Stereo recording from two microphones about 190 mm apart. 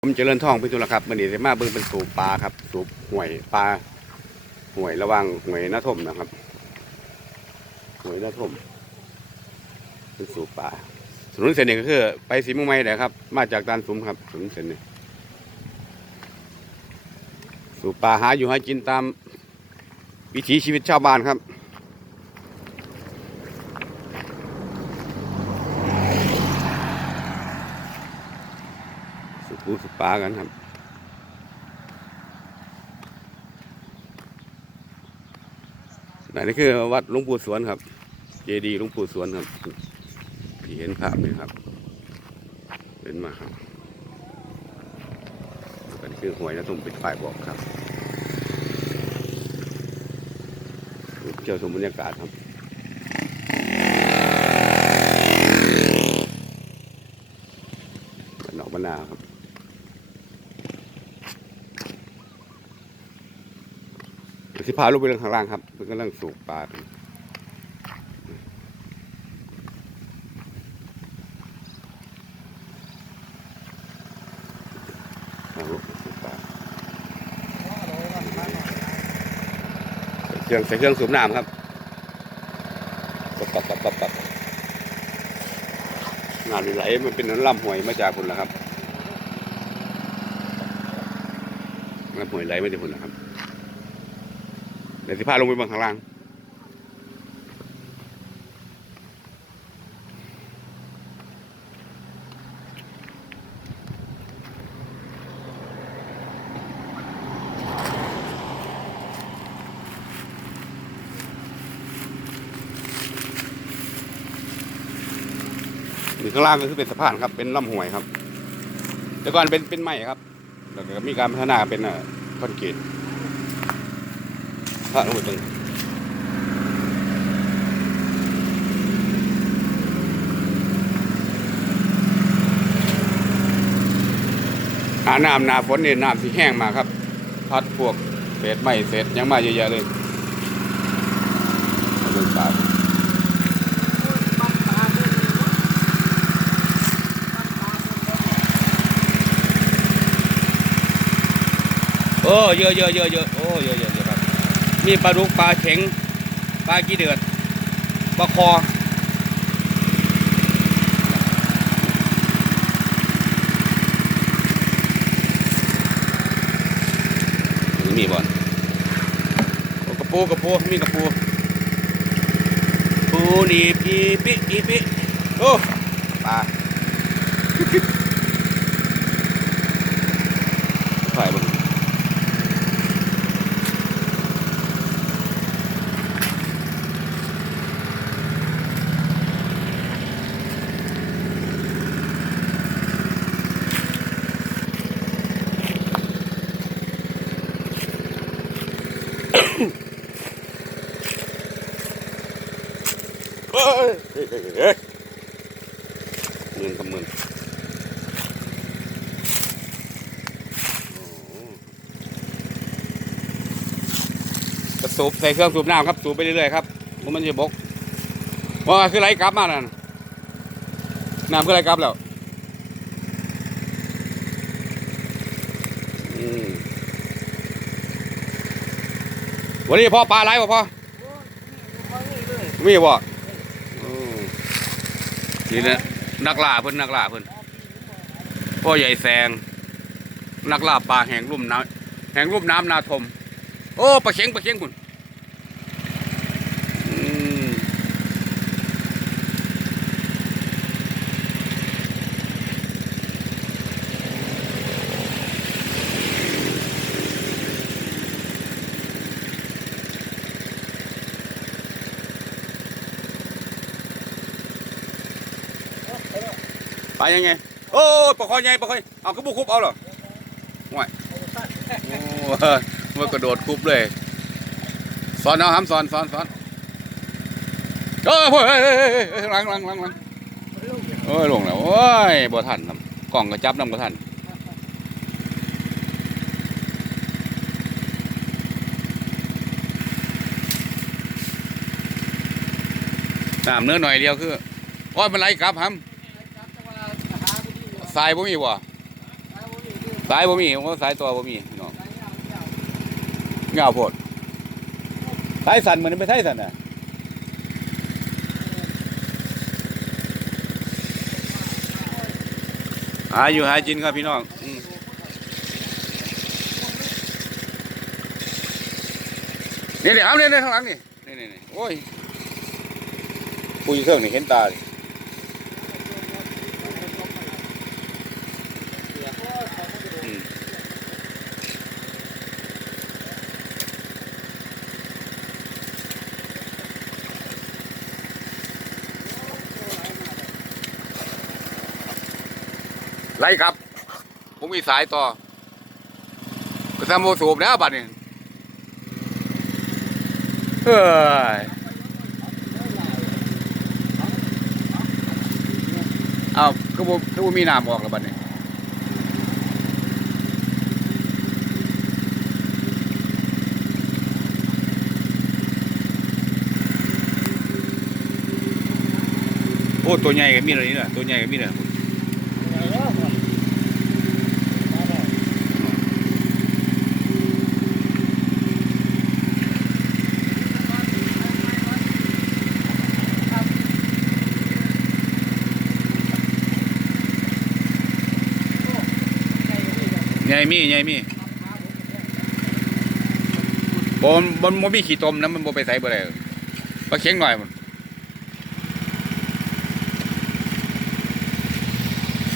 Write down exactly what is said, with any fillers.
ผมเจริญท่องพิจุลครับมันนี่ได้มาเบิ่งเป็นสูบปลาครับสูบห่วยปลาห่วยระวังห่วยน้าท่มนะครับห่วยน้าท่มเป็นสูบปลาถนนเส้นนี้ก็คือไปสีมุมไม้เลยครับมาจากตาลสุมครับถนนเส้นนี้สูบปลาหาอยู่หากินตามวิถีชีวิตชาวบ้านครับสูบปูสูบปลากันครับนี่คือวัดหลวงปู่สวนครับเจดีย์หลวงปู่สวนครับที่เห็นภาพนี่ครับเป็นมาครับนี่คือหวยนะทุ่มเป็นฝ่ายบอกครับเที่ยวชมบรรยากาศครับหนองบรรณาครับที่พาลูกไปเรื่องข้างล่างครับเป็นกำลังสูบปลาเครื่องใส่เครื่องสูบน้ำครับปับปับปับปับปับน้ำไหลมันเป็นน้ำลำห้วยมาจากพุ่นแล้วครับน้ำห้วยไหลมาจากพุ่นแล้วครับเดี๋ยวสิพาลงไปบนข้างล่างข้างล่างก็คือเป็นสะพานครับเป็นลำห้วยครับแต่ก่อนเป็นเป็นไม้ครับแล้วก็มีการพัฒนาเป็นคอนกรีตพระรูปตึงหาน้ำนาฝนเนี่ยน้ำที่แห้งมาครับพัดพวกเศษไม้เศษยังมาเยอะๆเลยโอ้เยอะเยอะเยอะเยอะโอ้เยอะเยอะเยอะครับมีปลาดุกปลาเข็งปลากี้เดือดปลาคอมีบ่อนกระปูกระปูมีกระปูปูนี่ปีปิปีปิโอ้ปลาไฟบ้างเฮ้ยเฮ้ยเฮ้ยเฮ้ยเงินกับเงิน จะสูบใส่เครื่องสูบน้ำครับสูบไปเรื่อยๆครับมันจะบกว่าคือไรกลับมานั่นน้ำคือไรกลับแล้ววันนี้พ่อปลาไหลบ่พ่อมีบ่นี่นะนักล่าเพิ่นนักล่าเพิ่นพ่อใหญ่แซงนักล่าปลาแห่งลุ่มน้ำแห่งลุ่มน้ำนาทมโอ้ปลาเข็งปลาเข็งคุณไปยังไงโอ้ปลาคอใหญ่ปลาคอเอากระบุกคุบเอาเหรอห่วยโอ้มันกระโดดคุบเลยสอนเอาห้ามสอนสอนสอนเออพ่อเฮ้ยลังลังลังลังโอ้ยลงแล้วโอ้ยบ่ทันนำกล่องกระจับนำบ่ทันน้ำเนื้อหน่อยเดียวคือโอ้ยมันไหลกลับห้ามสายบ่มีบ่สายบ่มีผมว่าสายตัวบ่มีเนาะเงาโพดสายสั่นเหมือนไม่ใช่สั่นอ่ะหาอยู่หากินครับพี่น้องนี่เดี๋ยวเอาเนี่ยข้างหลังนี่นี่นี่โอ้ยปุยเครื่องนี่เห็นตาไรครับผมมีสายต่อไปทำโมสูบนะบัดนี้เฮ้ยเอาคือผมคือผมมีน้ำออกแล้วบัดนี้โอ้ตัวใหญ่กับมีอะไรนี่น่ะตัวใหญ่กับมีอะไรใหญ่มีใหญ่มีบนบนมันมีขี้ตมนะมันบนไปใส่บ่ได้ปลาเข็งหน่อยมัน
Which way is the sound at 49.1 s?
30° left (ahead or behind).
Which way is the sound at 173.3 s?
10° right (ahead or behind).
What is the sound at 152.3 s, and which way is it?
Speech, 5° right (ahead or behind).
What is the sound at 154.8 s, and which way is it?
Speech, 5° right (ahead or behind).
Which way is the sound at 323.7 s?
25° right (ahead or behind).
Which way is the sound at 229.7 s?
5° right (ahead or behind).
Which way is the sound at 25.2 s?
30° right (ahead or behind).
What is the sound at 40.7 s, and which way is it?
Speech, centre (ahead or behind).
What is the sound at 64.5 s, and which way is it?
Speech, 10° right (ahead or behind).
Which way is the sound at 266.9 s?
20° right (ahead or behind).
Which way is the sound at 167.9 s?
Centre (ahead or behind).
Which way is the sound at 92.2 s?
5° left (ahead or behind).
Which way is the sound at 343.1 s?
10° left (ahead or behind).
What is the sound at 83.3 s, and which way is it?
Vehicle, 25° left (ahead or behind).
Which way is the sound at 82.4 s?
Centre (ahead or behind).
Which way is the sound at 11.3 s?
Centre (ahead or behind).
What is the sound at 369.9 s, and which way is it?
Speech, 10° right (ahead or behind).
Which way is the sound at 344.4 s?
Centre (ahead or behind).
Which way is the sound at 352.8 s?
80° left.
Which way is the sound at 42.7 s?
Centre (ahead or behind).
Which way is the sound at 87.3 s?
10° right (ahead or behind).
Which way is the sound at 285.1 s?
55° left (ahead or behind).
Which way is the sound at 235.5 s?
Centre (ahead or behind).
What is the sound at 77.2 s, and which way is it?
Vehicle, 30° left (ahead or behind).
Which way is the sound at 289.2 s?
55° left (ahead or behind).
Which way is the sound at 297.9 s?
Centre (ahead or behind).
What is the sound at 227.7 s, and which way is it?
Vehicle, 55° left (ahead or behind).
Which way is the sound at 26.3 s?
35° right (ahead or behind).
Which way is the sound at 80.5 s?
Centre (ahead or behind).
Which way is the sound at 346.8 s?
Centre (ahead or behind).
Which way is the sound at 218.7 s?
5° right (ahead or behind).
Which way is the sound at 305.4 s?
25° right (ahead or behind).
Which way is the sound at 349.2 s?
65° left (ahead or behind).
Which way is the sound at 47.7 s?
45° left (ahead or behind).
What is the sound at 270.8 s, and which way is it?
Speech, 10° right (ahead or behind).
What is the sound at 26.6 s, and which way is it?
Vehicle, 10° right (ahead or behind).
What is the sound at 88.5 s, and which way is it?
Lawn mower, 35° left (ahead or behind).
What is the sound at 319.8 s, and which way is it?
Speech, 15° left (ahead or behind).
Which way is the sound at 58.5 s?
15° right (ahead or behind).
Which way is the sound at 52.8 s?
45° left (ahead or behind).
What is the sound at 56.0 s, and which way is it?
Vehicle, 30° left (ahead or behind).